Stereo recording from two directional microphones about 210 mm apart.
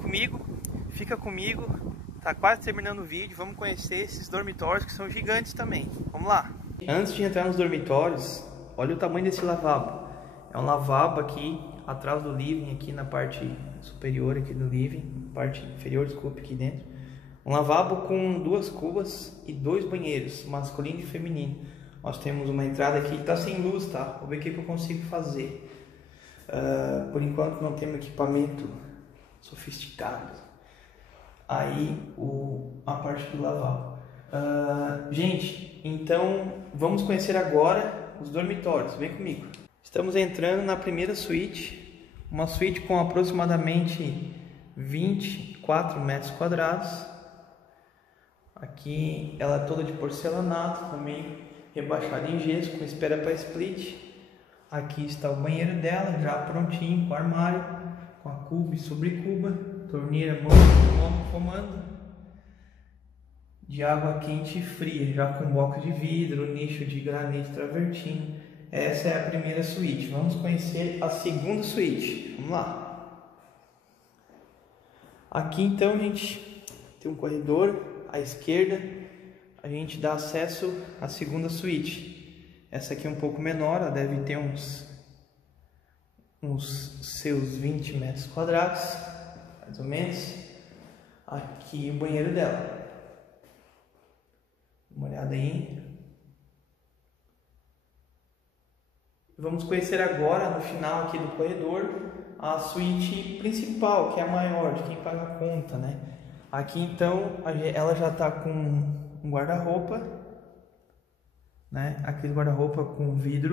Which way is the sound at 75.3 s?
25° left (ahead or behind).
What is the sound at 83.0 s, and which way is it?
A man's voice, 5° left (ahead or behind).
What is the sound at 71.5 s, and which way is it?
A man's voice, 5° left (ahead or behind).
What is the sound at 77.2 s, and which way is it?
A man's voice, 20° left (ahead or behind).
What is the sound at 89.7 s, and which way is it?
A man's voice, 15° left (ahead or behind).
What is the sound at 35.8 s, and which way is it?
A man's voice, 10° left (ahead or behind).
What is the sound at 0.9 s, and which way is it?
Speech, 10° right (ahead or behind).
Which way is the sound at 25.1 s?
5° left (ahead or behind).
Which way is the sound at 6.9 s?
5° left (ahead or behind).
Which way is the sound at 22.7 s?
Centre (ahead or behind).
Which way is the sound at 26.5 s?
25° left (ahead or behind).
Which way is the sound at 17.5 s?
5° left (ahead or behind).